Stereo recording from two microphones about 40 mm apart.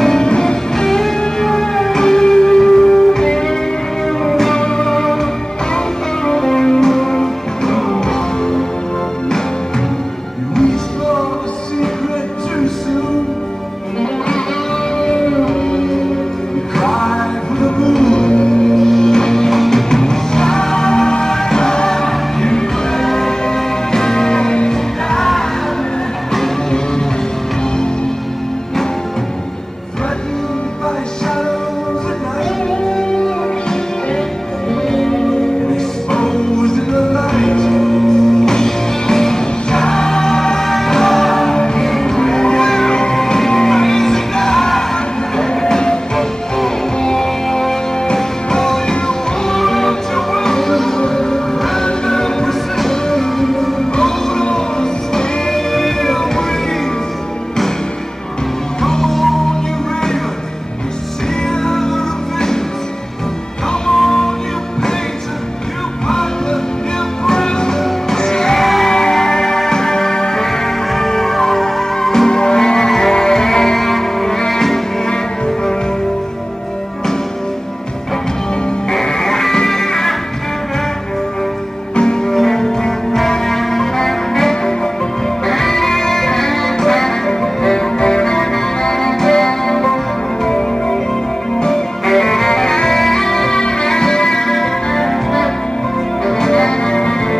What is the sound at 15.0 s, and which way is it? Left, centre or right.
Music, centre.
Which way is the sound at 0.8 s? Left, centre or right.
Centre.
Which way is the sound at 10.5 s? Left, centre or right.
Centre.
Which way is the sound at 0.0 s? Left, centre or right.
Centre.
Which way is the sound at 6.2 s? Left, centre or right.
Centre.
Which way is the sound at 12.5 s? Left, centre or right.
Centre.